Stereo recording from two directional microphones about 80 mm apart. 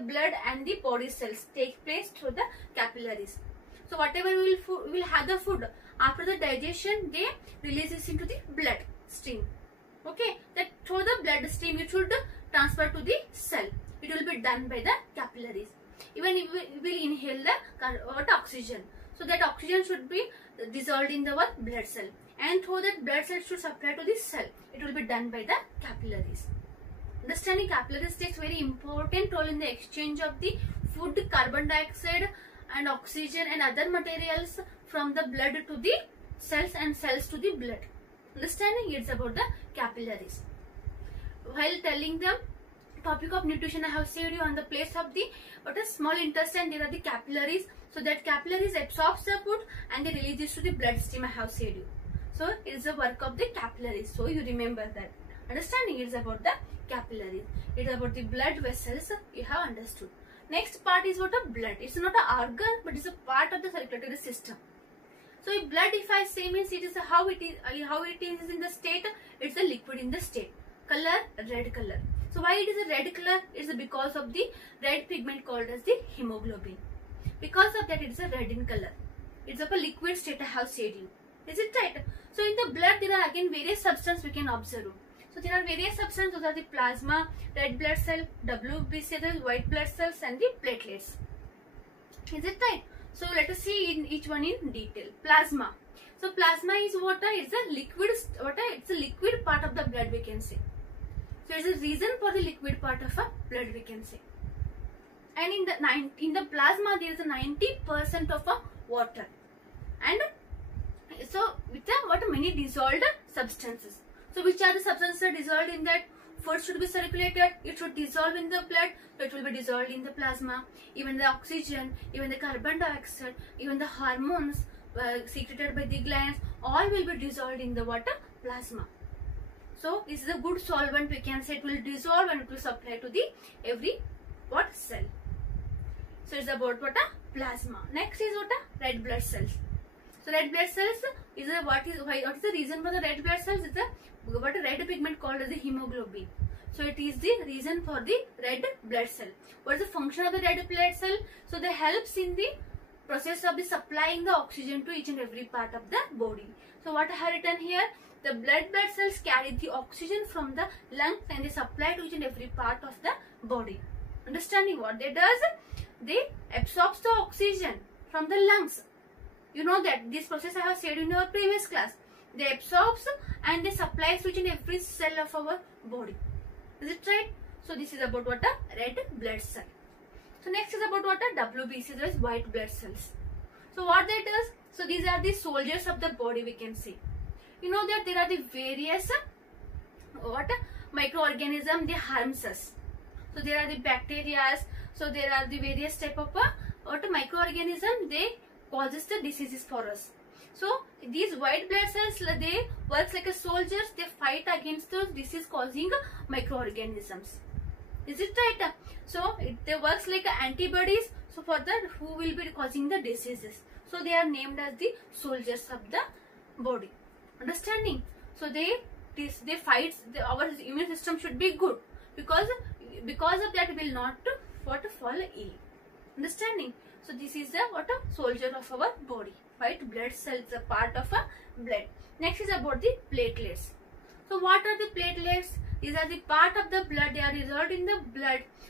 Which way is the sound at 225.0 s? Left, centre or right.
Left.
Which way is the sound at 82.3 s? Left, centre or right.
Left.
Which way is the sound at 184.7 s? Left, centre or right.
Centre.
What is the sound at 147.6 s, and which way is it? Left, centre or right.
A woman's voice, left.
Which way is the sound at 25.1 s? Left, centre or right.
Left.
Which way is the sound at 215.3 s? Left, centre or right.
Centre.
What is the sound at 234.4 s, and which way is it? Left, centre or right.
A woman's voice, left.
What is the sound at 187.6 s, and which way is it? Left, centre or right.
A woman's voice, centre.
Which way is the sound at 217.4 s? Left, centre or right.
Left.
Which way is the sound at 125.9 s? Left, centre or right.
Left.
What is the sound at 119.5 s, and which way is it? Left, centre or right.
A woman's voice, left.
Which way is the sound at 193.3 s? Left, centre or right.
Left.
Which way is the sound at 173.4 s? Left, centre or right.
Centre.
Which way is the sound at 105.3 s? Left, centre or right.
Centre.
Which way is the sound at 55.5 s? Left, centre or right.
Left.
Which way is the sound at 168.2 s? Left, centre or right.
Left.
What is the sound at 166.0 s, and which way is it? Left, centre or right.
A woman's voice, left.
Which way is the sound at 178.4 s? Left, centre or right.
Centre.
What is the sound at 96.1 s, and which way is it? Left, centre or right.
A woman's voice, left.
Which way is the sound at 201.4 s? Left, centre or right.
Centre.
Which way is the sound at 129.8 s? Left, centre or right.
Centre.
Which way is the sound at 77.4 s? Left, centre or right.
Left.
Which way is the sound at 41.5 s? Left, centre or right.
Left.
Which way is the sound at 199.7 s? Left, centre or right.
Centre.